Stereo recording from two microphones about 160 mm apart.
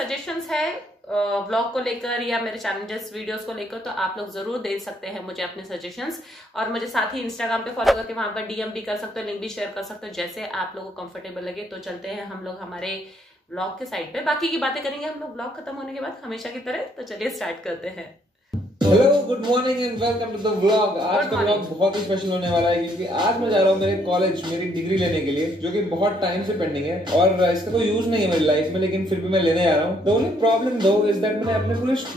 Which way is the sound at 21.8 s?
30° right (ahead or behind).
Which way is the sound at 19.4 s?
30° right (ahead or behind).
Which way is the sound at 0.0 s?
Centre (ahead or behind).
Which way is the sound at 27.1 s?
30° right (ahead or behind).